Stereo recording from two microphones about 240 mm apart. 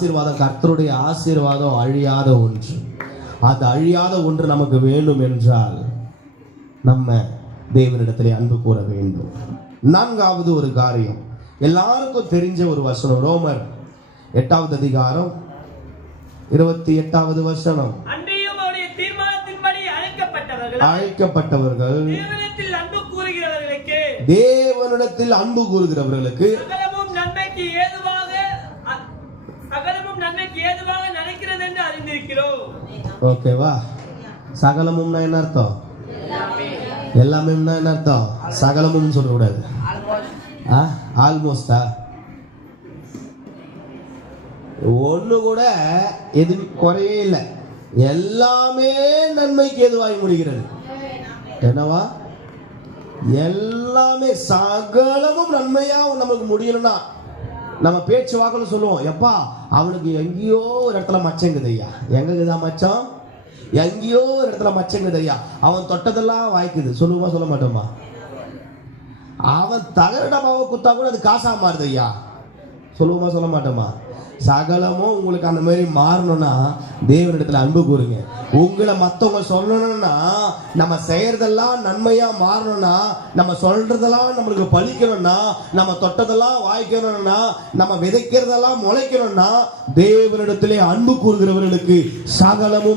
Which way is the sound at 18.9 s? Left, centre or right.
Left.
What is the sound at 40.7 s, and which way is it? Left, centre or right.
Speech, right.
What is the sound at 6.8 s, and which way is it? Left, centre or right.
Speech, right.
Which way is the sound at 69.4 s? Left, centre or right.
Right.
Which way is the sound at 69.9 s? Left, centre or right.
Right.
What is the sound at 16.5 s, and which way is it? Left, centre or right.
Speech, right.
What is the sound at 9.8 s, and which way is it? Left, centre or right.
Speech, right.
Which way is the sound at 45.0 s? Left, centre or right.
Right.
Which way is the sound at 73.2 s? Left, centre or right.
Right.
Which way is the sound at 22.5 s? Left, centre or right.
Left.